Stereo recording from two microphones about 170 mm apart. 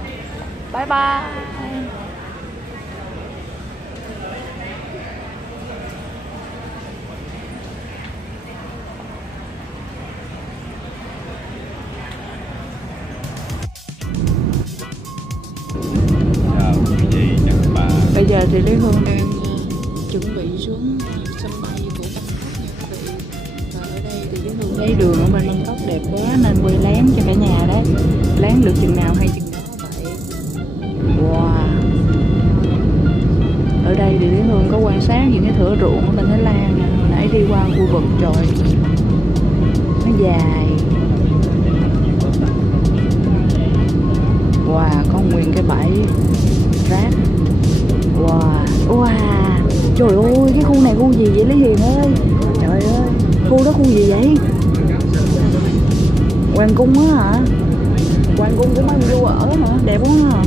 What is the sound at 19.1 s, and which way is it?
Music, centre (ahead or behind).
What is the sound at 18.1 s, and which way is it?
Music, 30° right (ahead or behind).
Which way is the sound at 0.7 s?
5° right (ahead or behind).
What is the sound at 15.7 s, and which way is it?
Music, centre (ahead or behind).